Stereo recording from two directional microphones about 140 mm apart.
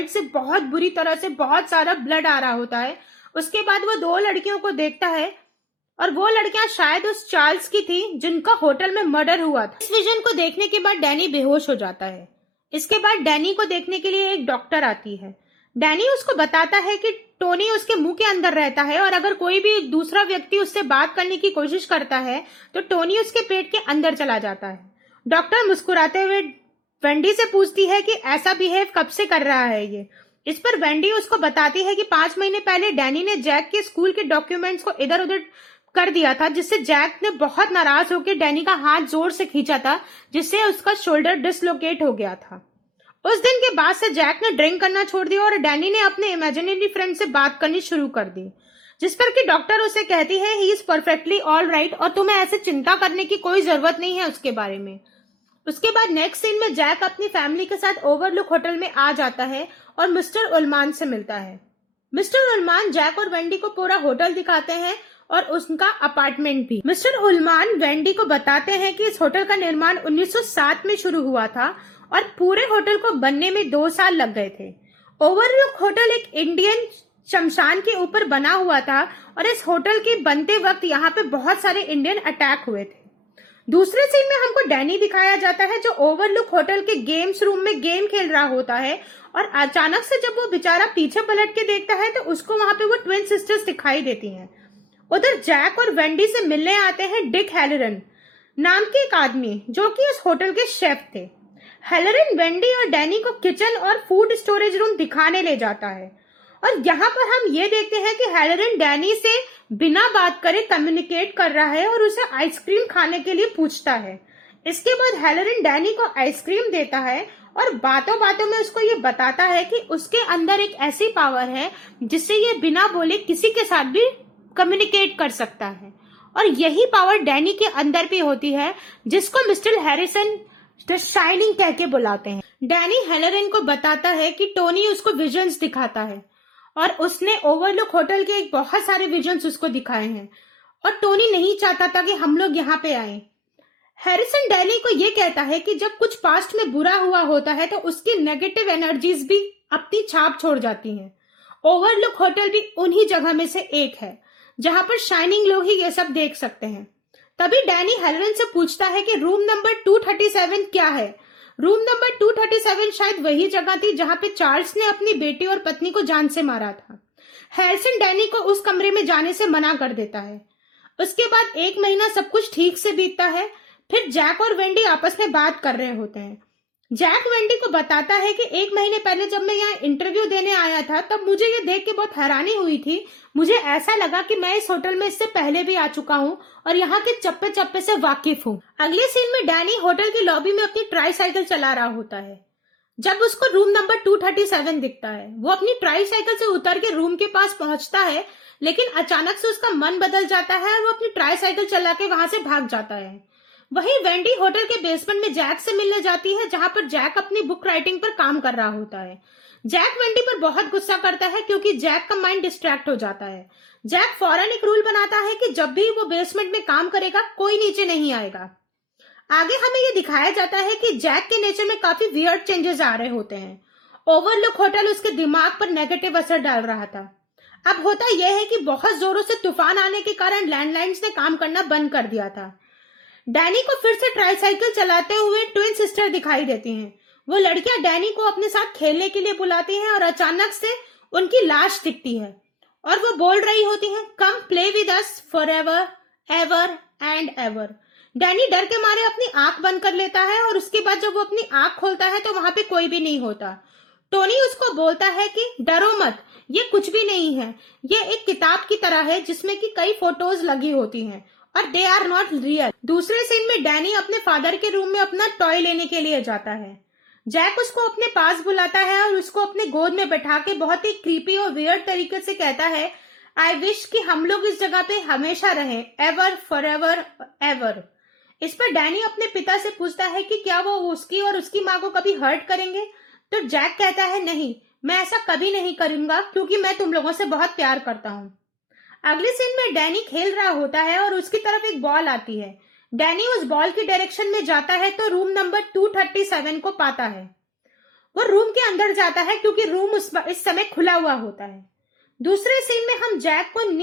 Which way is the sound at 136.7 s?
10° left (ahead or behind).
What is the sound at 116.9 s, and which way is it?
A woman's voice, 15° left (ahead or behind).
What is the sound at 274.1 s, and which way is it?
A woman's voice, 25° left (ahead or behind).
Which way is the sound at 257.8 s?
30° left (ahead or behind).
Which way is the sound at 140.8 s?
30° left (ahead or behind).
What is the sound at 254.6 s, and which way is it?
A woman's voice, 40° left (ahead or behind).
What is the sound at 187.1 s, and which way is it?
A woman's voice, 30° left (ahead or behind).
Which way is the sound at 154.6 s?
40° left (ahead or behind).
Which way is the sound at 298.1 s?
25° left (ahead or behind).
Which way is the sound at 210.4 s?
45° left (ahead or behind).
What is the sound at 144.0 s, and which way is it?
A woman's voice, 25° left (ahead or behind).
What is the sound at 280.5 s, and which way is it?
A woman's voice, 25° left (ahead or behind).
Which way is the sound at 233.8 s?
35° left (ahead or behind).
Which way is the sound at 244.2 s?
35° left (ahead or behind).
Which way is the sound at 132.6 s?
35° left (ahead or behind).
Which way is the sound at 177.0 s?
35° left (ahead or behind).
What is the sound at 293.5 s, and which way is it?
A woman's voice, 20° left (ahead or behind).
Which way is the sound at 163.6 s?
35° left (ahead or behind).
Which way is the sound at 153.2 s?
30° left (ahead or behind).